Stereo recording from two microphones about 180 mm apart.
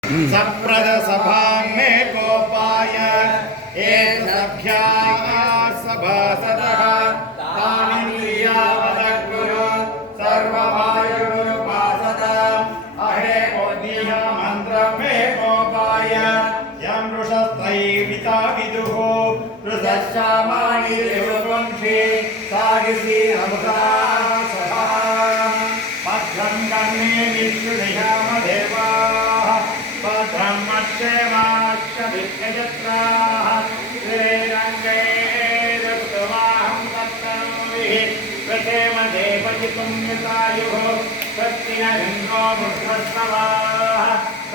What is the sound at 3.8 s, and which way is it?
Music, 55° right (ahead or behind).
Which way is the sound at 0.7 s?
60° right (ahead or behind).